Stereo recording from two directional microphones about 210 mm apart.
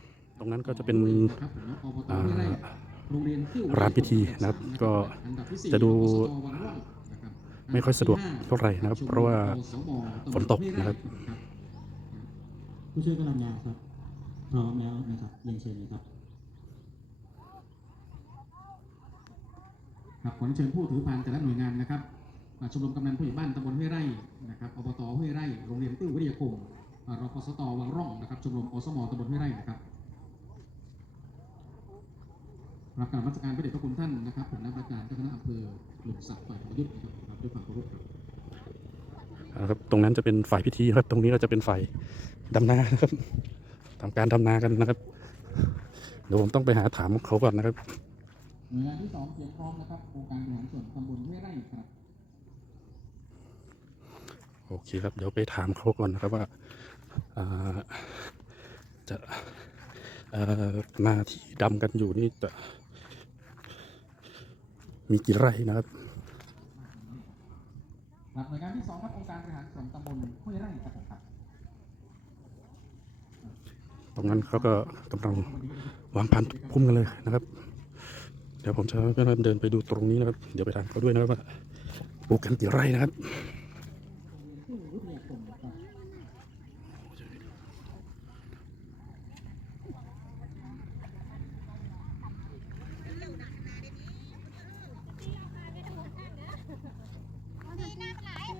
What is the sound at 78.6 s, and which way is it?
Speech, 5° left (ahead or behind).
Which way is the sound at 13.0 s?
20° right (ahead or behind).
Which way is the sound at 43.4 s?
5° left (ahead or behind).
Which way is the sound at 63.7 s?
30° right (ahead or behind).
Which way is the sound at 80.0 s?
25° right (ahead or behind).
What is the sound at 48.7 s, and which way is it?
Speech, 25° right (ahead or behind).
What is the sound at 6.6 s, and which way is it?
Speech, 15° right (ahead or behind).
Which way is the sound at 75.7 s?
25° right (ahead or behind).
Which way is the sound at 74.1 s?
10° right (ahead or behind).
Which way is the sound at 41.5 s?
15° left (ahead or behind).